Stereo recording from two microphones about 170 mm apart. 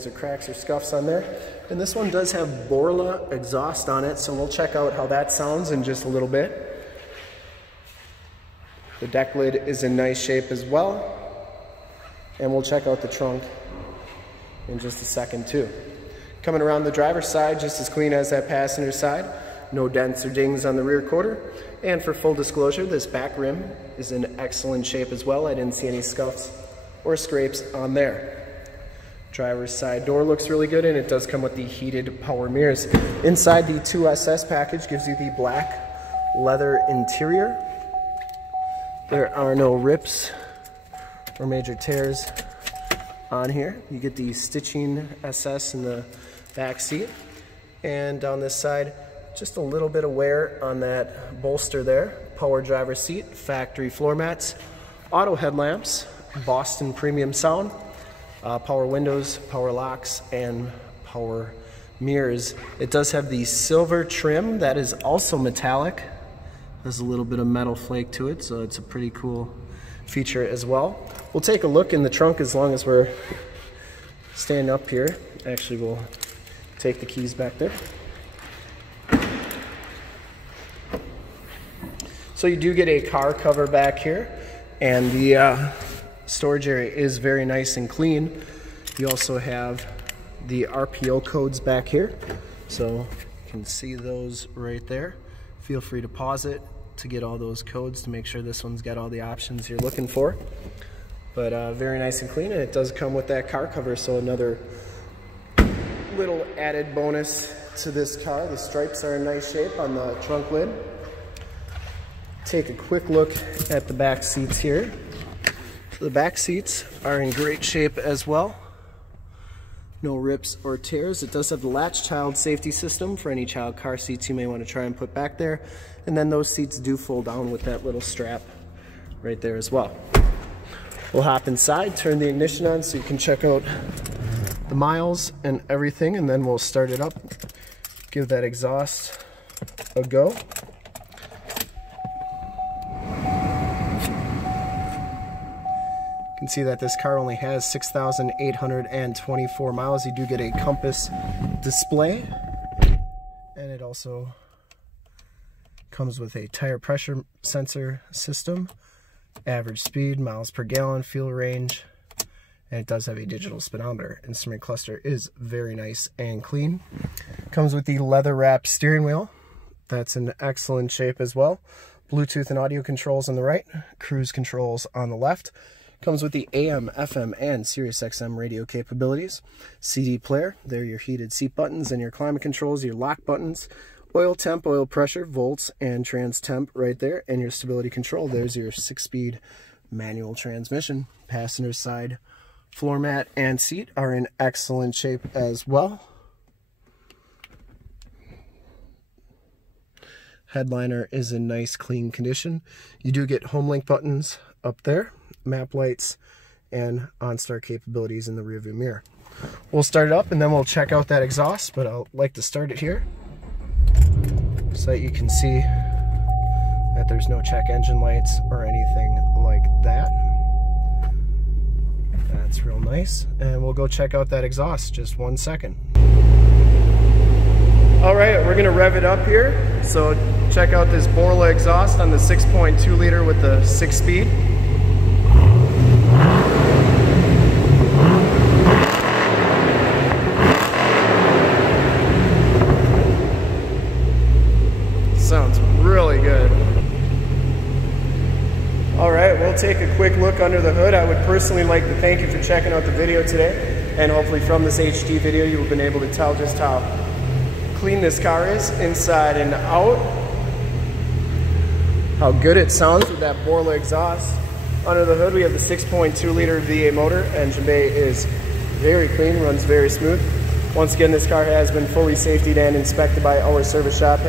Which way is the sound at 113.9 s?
10° left (ahead or behind).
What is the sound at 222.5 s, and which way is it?
Speech, 15° right (ahead or behind).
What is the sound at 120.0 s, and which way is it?
Speech, 20° left (ahead or behind).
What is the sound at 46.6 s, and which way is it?
A man's voice, centre (ahead or behind).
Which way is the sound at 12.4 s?
25° right (ahead or behind).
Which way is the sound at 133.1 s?
45° right (ahead or behind).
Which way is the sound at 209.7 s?
Centre (ahead or behind).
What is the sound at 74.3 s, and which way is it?
Speech, 20° right (ahead or behind).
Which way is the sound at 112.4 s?
20° right (ahead or behind).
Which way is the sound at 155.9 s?
15° right (ahead or behind).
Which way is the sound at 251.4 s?
15° right (ahead or behind).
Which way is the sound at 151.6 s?
50° right (ahead or behind).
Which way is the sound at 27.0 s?
Centre (ahead or behind).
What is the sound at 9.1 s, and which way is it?
A man's voice, 10° left (ahead or behind).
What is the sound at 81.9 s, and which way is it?
Speech, 5° right (ahead or behind).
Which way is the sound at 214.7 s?
5° right (ahead or behind).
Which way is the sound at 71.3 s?
25° right (ahead or behind).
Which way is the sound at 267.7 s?
15° right (ahead or behind).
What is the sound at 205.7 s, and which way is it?
Speech, 15° right (ahead or behind).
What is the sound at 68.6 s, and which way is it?
Speech, 5° right (ahead or behind).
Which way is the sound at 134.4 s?
5° right (ahead or behind).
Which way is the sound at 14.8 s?
10° right (ahead or behind).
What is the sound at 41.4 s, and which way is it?
Speech, 15° right (ahead or behind).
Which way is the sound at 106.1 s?
10° right (ahead or behind).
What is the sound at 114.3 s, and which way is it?
Speech, 10° left (ahead or behind).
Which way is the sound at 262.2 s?
15° right (ahead or behind).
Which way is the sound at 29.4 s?
5° left (ahead or behind).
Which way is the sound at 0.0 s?
10° right (ahead or behind).